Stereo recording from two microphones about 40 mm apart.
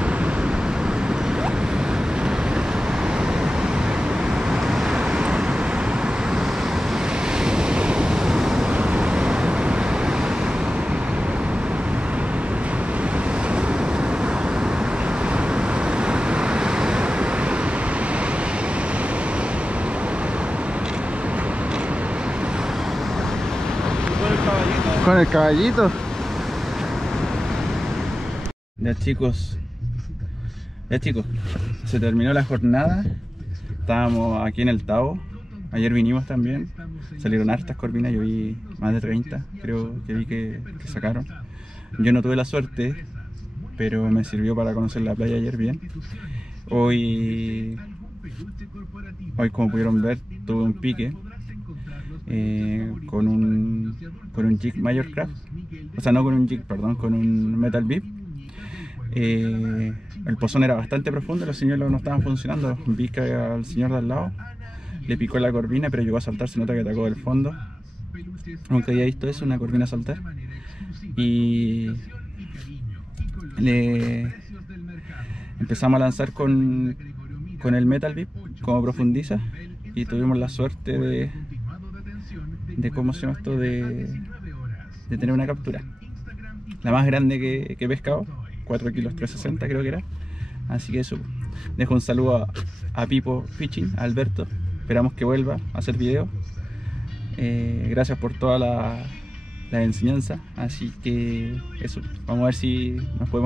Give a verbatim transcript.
Con el caballito. Ya chicos, ya chicos, se terminó la jornada. Estábamos aquí en el Tao. Ayer vinimos también. Salieron hartas corvinas, yo vi más de treinta, creo que vi que, que sacaron. Yo no tuve la suerte, pero me sirvió para conocer la playa ayer bien. Hoy, hoy como pudieron ver, tuve un pique. Eh, con un con un jig Majorcraft, o sea no con un jig, perdón, con un Metal Beep. Eh, el pozón era bastante profundo, los señuelos no estaban funcionando. Vi que al señor de al lado le picó la corvina, pero llegó a saltar, se nota que atacó del fondo. Nunca había visto eso, una corvina saltar. Y le empezamos a lanzar con, con el Metal Beep como profundiza, y tuvimos la suerte de de cómo se llama esto de, de tener una captura, la más grande que, que he pescado, cuatro kilos trescientos sesenta creo que era. Así que eso, dejo un saludo a, a Pipo Fishing, a Alberto, esperamos que vuelva a hacer video. Eh, gracias por toda la, la enseñanza, así que eso, vamos a ver si nos podemos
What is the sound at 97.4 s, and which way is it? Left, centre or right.
Speech, right.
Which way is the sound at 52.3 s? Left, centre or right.
Right.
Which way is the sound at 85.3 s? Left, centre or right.
Centre.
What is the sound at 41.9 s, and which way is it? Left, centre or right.
Speech, right.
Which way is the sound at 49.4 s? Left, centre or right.
Right.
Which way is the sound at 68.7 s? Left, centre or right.
Right.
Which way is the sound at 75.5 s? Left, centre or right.
Right.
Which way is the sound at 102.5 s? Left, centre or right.
Right.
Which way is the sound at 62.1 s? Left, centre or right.
Right.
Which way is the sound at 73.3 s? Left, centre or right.
Right.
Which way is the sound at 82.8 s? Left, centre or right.
Right.